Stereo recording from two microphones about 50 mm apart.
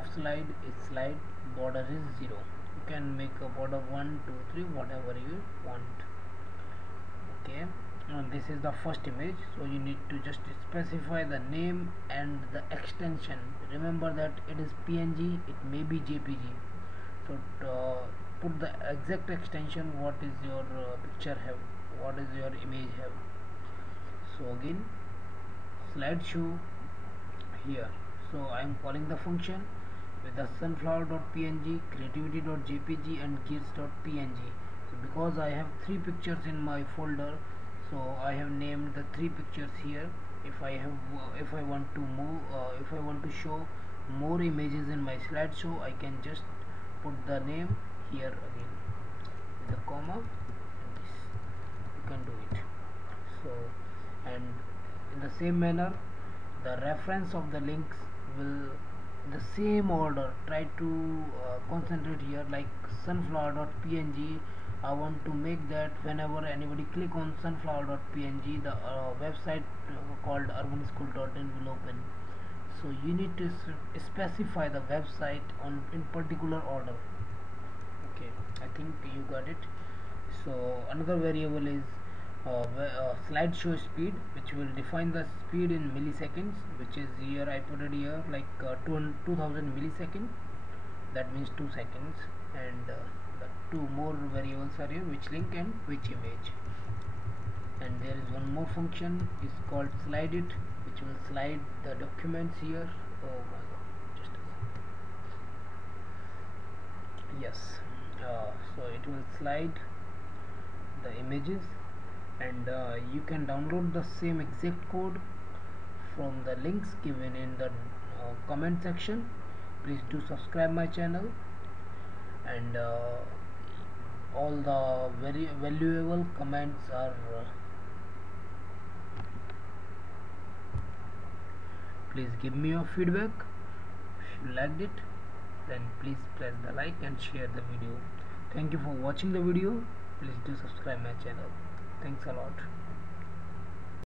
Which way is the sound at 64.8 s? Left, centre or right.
Centre.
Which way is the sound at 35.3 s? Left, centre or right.
Centre.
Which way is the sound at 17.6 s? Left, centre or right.
Centre.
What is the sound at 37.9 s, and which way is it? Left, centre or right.
Speech, centre.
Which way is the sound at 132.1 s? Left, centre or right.
Centre.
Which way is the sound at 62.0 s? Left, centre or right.
Centre.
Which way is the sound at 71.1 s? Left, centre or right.
Centre.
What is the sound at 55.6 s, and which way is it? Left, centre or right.
Speech, centre.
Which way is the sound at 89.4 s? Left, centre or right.
Centre.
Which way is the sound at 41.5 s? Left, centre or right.
Centre.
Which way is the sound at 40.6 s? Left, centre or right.
Centre.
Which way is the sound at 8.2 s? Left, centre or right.
Centre.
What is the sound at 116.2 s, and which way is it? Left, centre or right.
Speech, centre.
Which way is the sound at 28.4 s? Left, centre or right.
Centre.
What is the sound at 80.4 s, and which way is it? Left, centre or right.
Speech, centre.